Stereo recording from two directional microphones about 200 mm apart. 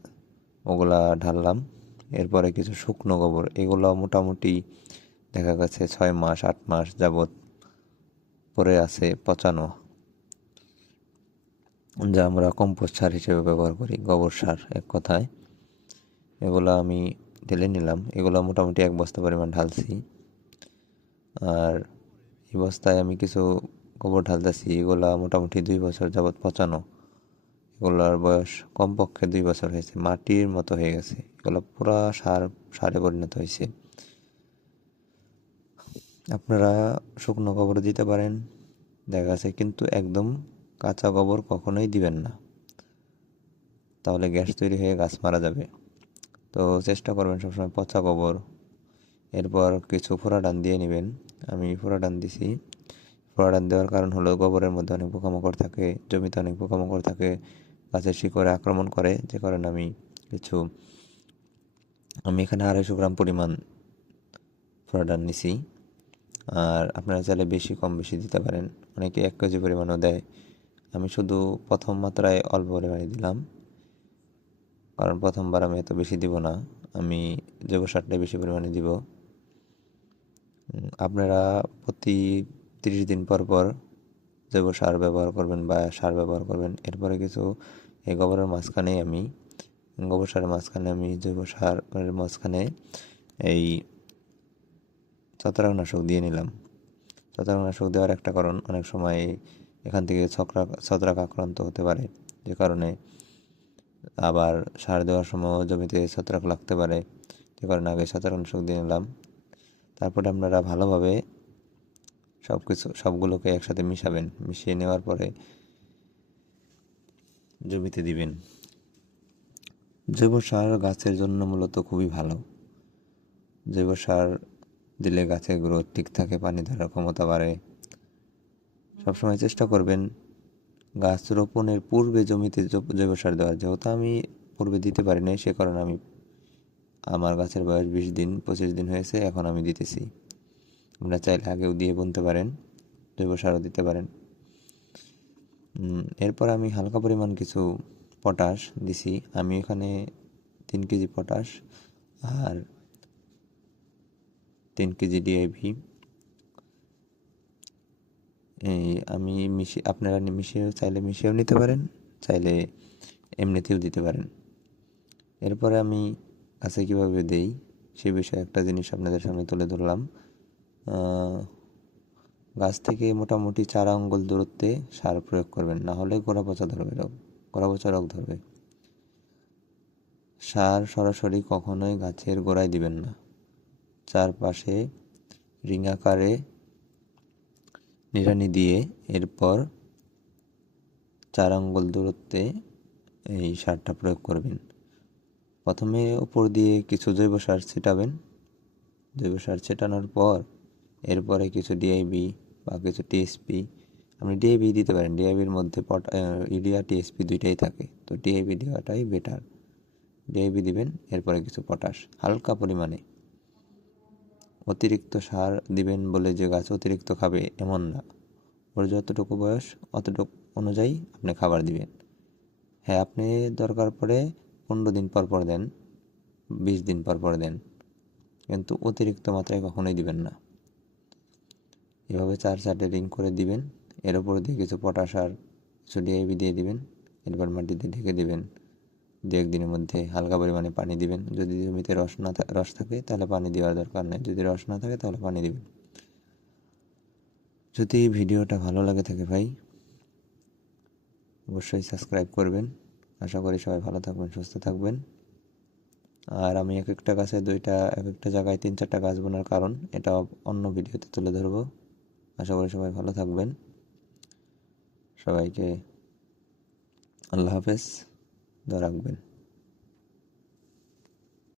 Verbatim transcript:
ওগুলা ঢাললাম। এরপরে কিছু শুকনো গোবর, এগুলো মোটামুটি দেখা গেছে ছয় মাস আট মাস যাবৎ পরে আছে পচানো, যা আমরা কম্পোস্ট সার হিসেবে ব্যবহার করি, গোবর সার এক কথায়। এগুলো আমি ঢেলে নিলাম। এগুলো মোটামুটি এক বস্তা পরিমাণ ঢালছি। আর এই বস্তায় আমি কিছু গোবর ঢালতেছি, এগুলা মোটামুটি দুই বছর যাবৎ পচানো। এগুলোর বয়স কমপক্ষে দুই বছর হয়েছে, মাটির মতো হয়ে গেছে। এগুলো পুরা সার সারে পরিণত হয়েছে। আপনারা শুকনো গোবর দিতে পারেন, দেখা গেছে, কিন্তু একদম কাঁচা গোবর কখনোই দিবেন না, তাহলে গ্যাস তৈরি হয়ে গাছ মারা যাবে। তো চেষ্টা করবেন সবসময় পচা গোবর। এরপর কিছু ফোড়াডান দিয়ে নেবেন। আমি ফোড়াডান দিছি। ফোড়াডান দেওয়ার কারণ হলো গোবরের মধ্যে অনেক পোকামাকড় থাকে, জমিতে অনেক পোকামাকড় থাকে, গাছের শিকড়ে আক্রমণ করে, যে কারণে আমি কিছু আমি এখানে আড়াইশো গ্রাম পরিমাণ ফোড়াডান নিছি। আর আপনারা চাইলে বেশি কম বেশি দিতে পারেন, অনেকে এক কেজি পরিমাণও দেয়। আমি শুধু প্রথম মাত্রায় অল্প পরিমাণে দিলাম, কারণ প্রথমবার আমি এত বেশি দিব না, আমি জৈব সারটাই বেশি পরিমাণে দিব। আপনারা প্রতি তিরিশ দিন পর পর জৈব সার ব্যবহার করবেন বা সার ব্যবহার করবেন। এরপরে কিছু এই গোবরের মাঝখানে আমি গোবর সারের মাঝখানে আমি জৈব সারের মাঝখানে এই ছত্রাকনাশক দিয়ে নিলাম। ছত্রাকনাশক দেওয়ার একটা কারণ, অনেক সময় এখান থেকে ছত্রাক ছত্রাক আক্রান্ত হতে পারে, যে কারণে আবার সার দেওয়ার সময় জমিতে ছত্রাক লাগতে পারে, যে কারণে আগে ছত্রাকনাশক দিয়ে নিলাম। তারপরে আপনারা ভালোভাবে সব কিছু সবগুলোকে একসাথে মিশাবেন। মিশিয়ে নেওয়ার পরে জমিতে দিবেন। জৈব সার গাছের জন্য মূলত খুবই ভালো। জৈব সার দিলে গাছের গ্রোথ ঠিক থাকে, পানি ধরার ক্ষমতা বাড়ে। সবসময় চেষ্টা করবেন গাছ রোপণের পূর্বে জমিতে জৈব সার দেওয়ার। যেহেতু আমি পূর্বে দিতে পারি নাই, সে কারণে আমি আমার গাছের বয়স বিশ দিন পঁচিশ দিন হয়েছে, এখন আমি দিতেছি। আপনারা চাইলে আগেও দিয়ে বুনতে পারেন, জৈব সারও দিতে পারেন। এরপর আমি হালকা পরিমাণ কিছু পটাশ দিছি। আমি এখানে তিন কেজি পটাশ আর তিন কেজি ডিআইভি এই আমি মিশিয়ে, আপনারা মিশিয়ে চাইলে মিশিয়েও নিতে পারেন, চাইলে এমনিতেও দিতে পারেন। এরপরে আমি গাছে কীভাবে দেই সে বিষয়ে একটা জিনিস আপনাদের সামনে তুলে ধরলাম। গাছ থেকে মোটামুটি চার আঙ্গুল দূরত্বে সার প্রয়োগ করবেন, না হলে গোড়া পচা ধরবে রোগ গোড়া পচা রোগ ধরবে। সার সরাসরি কখনোই গাছের গোড়ায় দিবেন না, চারপাশে রিং আকারে নিড়ানি দিয়ে এরপর চার আঙ্গুল দূরত্বে এই সারটা প্রয়োগ করবেন। প্রথমে উপর দিয়ে কিছু জৈব সার ছিটাবেন, জৈব সার ছিটানোর পর এরপরে কিছু ডিআইবি বা কিছু টিএসপি, আপনি ডিআইবি দিতে পারেন। ডিআইবির মধ্যে পট ইউরিয়া টিএসপি দুইটাই থাকে, তো ডিআইবি দেওয়াটাই বেটার। ডিআইবি দিবেন, এরপরে কিছু পটাশ হালকা পরিমাণে। অতিরিক্ত সার দিবেন বলে যে গাছ অতিরিক্ত খাবে এমন না, ওর যতটুকু বয়স অতটুকু অনুযায়ী আপনি খাবার দিবেন। হ্যাঁ, আপনি দরকার পড়ে পনেরো দিন পর পর দেন, বিশ দিন পর পর দেন, কিন্তু অতিরিক্ত মাত্রায় কখনোই দিবেন না। এভাবে চার চারটে রিং করে দিবেন, এর উপর দিয়ে কিছু পটাশ আর কিছু ডিআইবি দিয়ে দিবেন, এরপর মাটিতে ঢেকে দিবেন। দু একদিনের মধ্যে হালকা পরিমাণে পানি দিবেন। যদি জমিতে রস না রস থাকে তাহলে পানি দেওয়ার দরকার নেই, যদি রস না থাকে তাহলে পানি দিবেন। যদি ভিডিওটা ভালো লাগে থাকে ভাই অবশ্যই সাবস্ক্রাইব করবেন। আশা করি সবাই ভালো থাকবেন, সুস্থ থাকবেন। আর আমি এক একটা গাছে দুইটা এক একটা জায়গায় তিন চারটা গাছ বোনার কারণ এটা অন্য ভিডিওতে তুলে ধরবো। আশা করি সবাই ভালো থাকবেন। সবাইকে আল্লাহ হাফেজ, দোয়া রাখবেন।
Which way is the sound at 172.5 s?
35° left (ahead or behind).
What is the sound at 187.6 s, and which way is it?
Speech, 40° left (ahead or behind).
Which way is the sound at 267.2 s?
35° left (ahead or behind).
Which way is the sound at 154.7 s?
35° left (ahead or behind).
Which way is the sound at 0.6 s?
40° left (ahead or behind).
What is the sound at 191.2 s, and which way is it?
A man's voice, 35° left (ahead or behind).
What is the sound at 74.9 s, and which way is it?
Speech, 35° left (ahead or behind).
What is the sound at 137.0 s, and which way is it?
Speech, 35° left (ahead or behind).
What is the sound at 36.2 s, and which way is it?
A man's voice, 45° left (ahead or behind).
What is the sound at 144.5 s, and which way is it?
Snort, 35° left (ahead or behind).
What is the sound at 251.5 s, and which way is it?
Speech, 35° left (ahead or behind).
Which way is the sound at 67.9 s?
35° left (ahead or behind).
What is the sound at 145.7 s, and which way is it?
Speech, 30° left (ahead or behind).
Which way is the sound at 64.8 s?
35° left (ahead or behind).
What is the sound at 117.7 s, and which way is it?
Speech, 35° left (ahead or behind).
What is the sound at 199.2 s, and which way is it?
A man's voice, 35° left (ahead or behind).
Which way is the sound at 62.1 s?
40° left (ahead or behind).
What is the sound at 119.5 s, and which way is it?
Speech, 35° left (ahead or behind).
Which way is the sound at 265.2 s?
35° left (ahead or behind).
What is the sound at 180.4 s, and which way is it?
Speech, 35° left (ahead or behind).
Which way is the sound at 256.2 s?
35° left (ahead or behind).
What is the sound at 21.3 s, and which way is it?
A man's voice, 40° left (ahead or behind).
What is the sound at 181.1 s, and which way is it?
A man's voice, 30° left (ahead or behind).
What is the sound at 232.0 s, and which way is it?
Speech, 30° left (ahead or behind).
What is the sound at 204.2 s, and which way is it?
Speech, 35° left (ahead or behind).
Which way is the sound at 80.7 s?
40° left (ahead or behind).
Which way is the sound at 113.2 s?
35° left (ahead or behind).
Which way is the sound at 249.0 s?
35° left (ahead or behind).